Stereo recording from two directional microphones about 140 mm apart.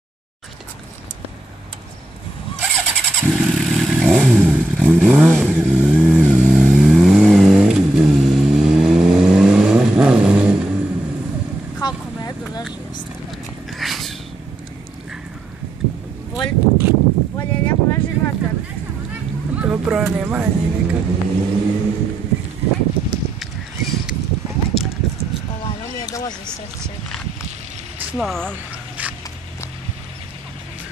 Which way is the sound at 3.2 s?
5° left (ahead or behind).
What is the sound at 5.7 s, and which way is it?
Vehicle, 5° left (ahead or behind).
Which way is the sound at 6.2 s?
10° left (ahead or behind).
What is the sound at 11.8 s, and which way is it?
Vehicle, 30° left (ahead or behind).